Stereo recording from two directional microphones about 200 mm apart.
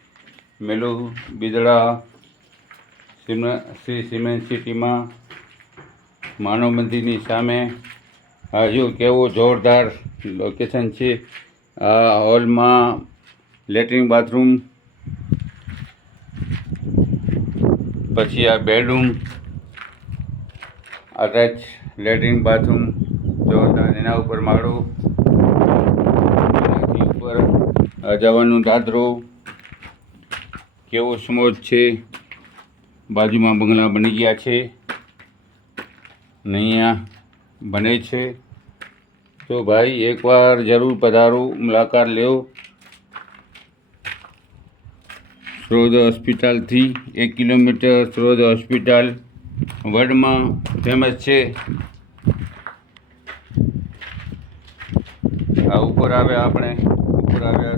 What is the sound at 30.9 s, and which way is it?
Speech, 30° left (ahead or behind).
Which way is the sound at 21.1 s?
10° left (ahead or behind).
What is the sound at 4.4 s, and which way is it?
Speech, 35° left (ahead or behind).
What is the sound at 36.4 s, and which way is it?
Speech, 25° left (ahead or behind).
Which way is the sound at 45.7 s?
50° left (ahead or behind).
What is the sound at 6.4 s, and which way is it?
Speech, 40° left (ahead or behind).